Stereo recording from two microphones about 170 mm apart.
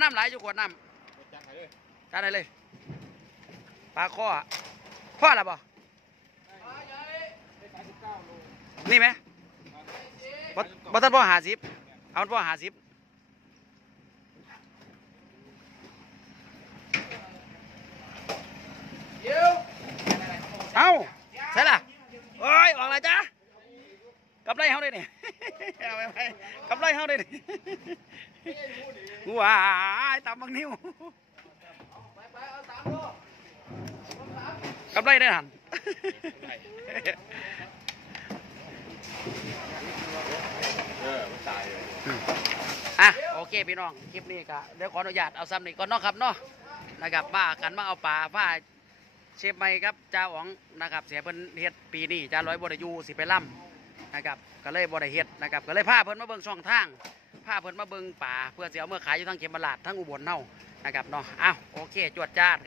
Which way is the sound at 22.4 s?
10° left (ahead or behind).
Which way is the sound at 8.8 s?
15° right (ahead or behind).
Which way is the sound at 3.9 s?
20° right (ahead or behind).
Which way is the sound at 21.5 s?
Centre (ahead or behind).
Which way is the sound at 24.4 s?
5° right (ahead or behind).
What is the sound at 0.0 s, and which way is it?
Speech, 5° right (ahead or behind).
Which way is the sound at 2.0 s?
10° right (ahead or behind).